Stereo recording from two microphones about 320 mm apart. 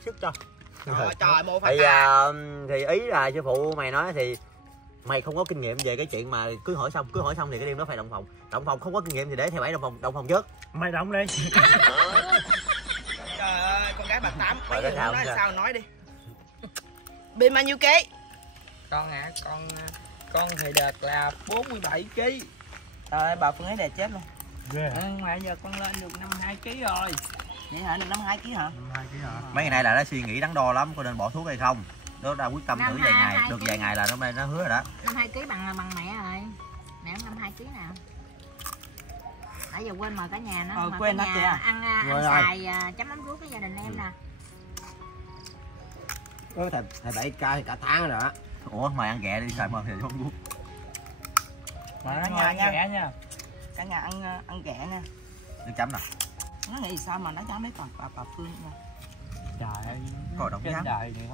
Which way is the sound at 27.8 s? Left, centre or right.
Centre.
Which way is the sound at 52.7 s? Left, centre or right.
Left.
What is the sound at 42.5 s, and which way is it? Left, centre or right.
Speech, centre.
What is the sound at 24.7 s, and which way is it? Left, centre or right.
Speech, left.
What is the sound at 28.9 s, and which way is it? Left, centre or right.
Speech, centre.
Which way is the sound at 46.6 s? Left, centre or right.
Left.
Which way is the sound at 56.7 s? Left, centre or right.
Centre.